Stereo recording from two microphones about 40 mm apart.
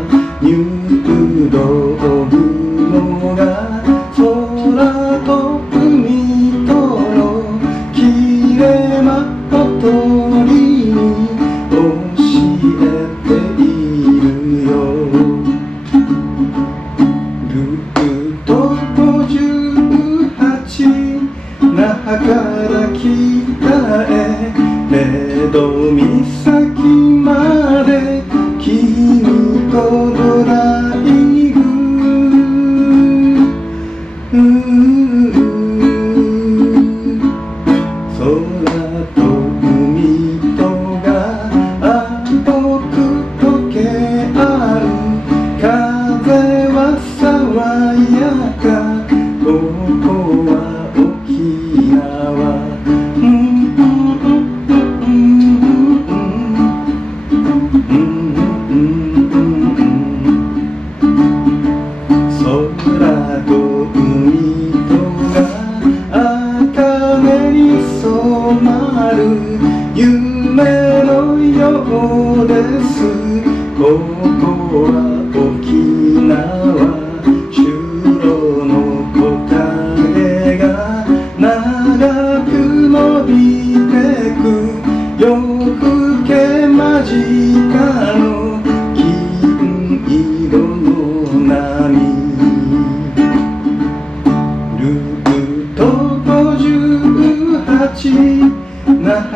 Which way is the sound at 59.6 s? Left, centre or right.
Centre.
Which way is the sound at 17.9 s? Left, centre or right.
Centre.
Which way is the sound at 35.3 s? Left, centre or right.
Centre.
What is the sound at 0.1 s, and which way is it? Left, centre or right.
Music, centre.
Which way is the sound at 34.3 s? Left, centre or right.
Centre.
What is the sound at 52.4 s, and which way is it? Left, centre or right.
Music, centre.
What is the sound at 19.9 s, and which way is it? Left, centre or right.
Music, centre.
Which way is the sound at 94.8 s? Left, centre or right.
Centre.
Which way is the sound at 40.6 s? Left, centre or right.
Centre.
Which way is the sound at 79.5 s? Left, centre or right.
Centre.